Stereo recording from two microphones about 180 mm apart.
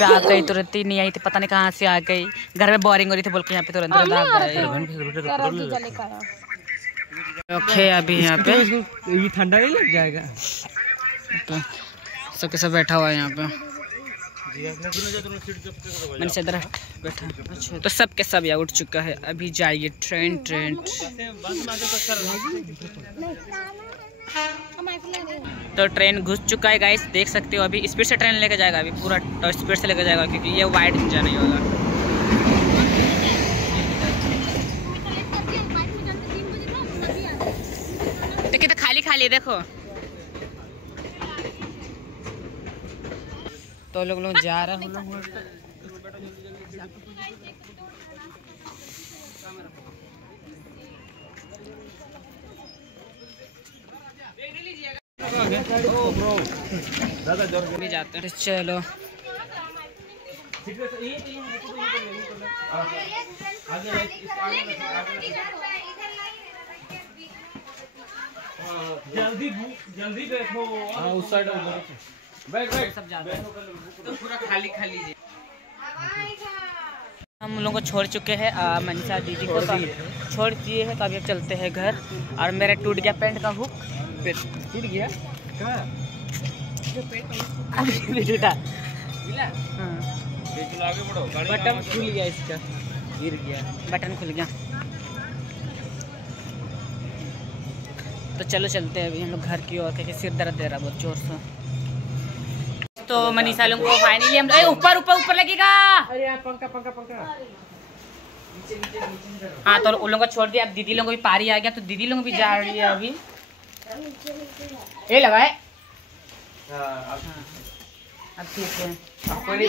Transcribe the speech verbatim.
आ गई तुरंत ही नहीं आई थी, पता नहीं कहाँ से आ गई। घर में बोरिंग हो रही थी बोल के यहाँ पे तुरंत तुरंत आ गई। ओके अभी यहाँ पे ये ठंडा ही लग जाएगा तो सबके सब बैठा हुआ है यहाँ पे। मैंने से इधर बैठा तो सब के सब यहाँ उठ चुका है। अभी जाइए ट्रेन ट्रेन तो ट्रेन घुस चुका है गाइस, देख सकते हो। अभी स्पीड से ट्रेन लेके जाएगा, अभी पूरा स्पीड से लेके जाएगा क्योंकि ये वाइड इंजन नहीं होगा। देखिए तो खाली खाली देखो। तो लोग लोग जा रहे हैं। भी जाते हैं चलो। जल्दी जल्दी बैठो। हाँ उस साइड बैठ बैठ सब जा तो पूरा खाली खाली है। हम लोगों को छोड़ चुके हैं, मनीषा दीदी को छोड़ दिए हैं तो अभी चलते हैं घर। और मेरा टूट गया पैंट का हुक, टूट गया क्या? अभी टूटा बटन खुल गया, इसका गिर गया, बटन खुल गया। तो चलो चलते हैं अभी हम लोग घर की ओर, क्योंकि सिर दर्द दे रहा बहुत जोर से। तो मनीषा लोगों को फाइनली हम ऊपर ऊपर ऊपर लगेगा। अरे यार पंखा पंखा पंखा नीचे नीचे नीचे। हाँ तो उन लोगों को छोड़ दिया, अब दीदी लोगों को भी पारी आ गया तो दीदी लोगों भी जा रही है अभी। ये लगाए अब ठीक है।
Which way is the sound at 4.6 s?
25° right (ahead or behind).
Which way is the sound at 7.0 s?
10° right (ahead or behind).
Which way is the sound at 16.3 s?
45° left (ahead or behind).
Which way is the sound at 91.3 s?
60° right (ahead or behind).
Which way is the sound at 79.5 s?
15° left (ahead or behind).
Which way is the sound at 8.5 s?
40° right (ahead or behind).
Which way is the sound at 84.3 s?
65° right (ahead or behind).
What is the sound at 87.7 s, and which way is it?
Speech, 10° right (ahead or behind).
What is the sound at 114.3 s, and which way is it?
Speech, 30° right (ahead or behind).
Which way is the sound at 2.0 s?
35° left (ahead or behind).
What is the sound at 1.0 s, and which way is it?
Speech, 35° left (ahead or behind).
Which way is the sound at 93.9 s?
10° right (ahead or behind).